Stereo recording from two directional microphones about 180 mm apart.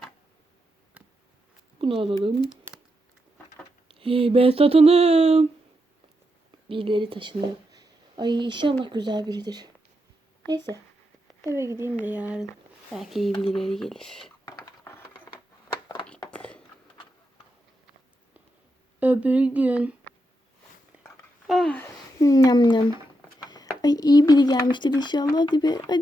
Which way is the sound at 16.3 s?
5° left (ahead or behind).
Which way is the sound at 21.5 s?
5° left (ahead or behind).